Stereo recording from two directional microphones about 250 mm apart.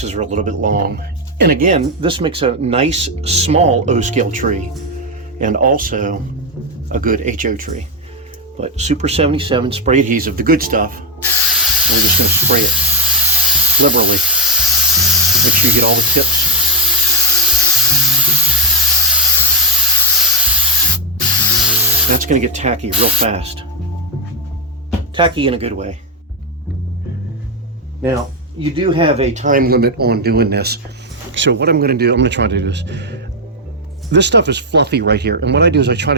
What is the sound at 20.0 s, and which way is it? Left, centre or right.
Hiss, centre.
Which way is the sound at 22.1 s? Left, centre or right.
Right.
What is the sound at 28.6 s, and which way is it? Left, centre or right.
Speech, right.